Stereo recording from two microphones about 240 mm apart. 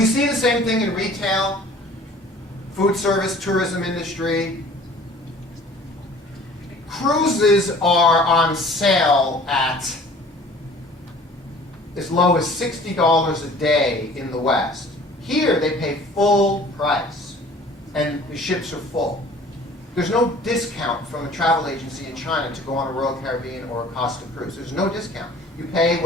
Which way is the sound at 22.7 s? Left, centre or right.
Centre.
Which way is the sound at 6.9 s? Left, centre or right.
Centre.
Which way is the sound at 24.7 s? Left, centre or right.
Centre.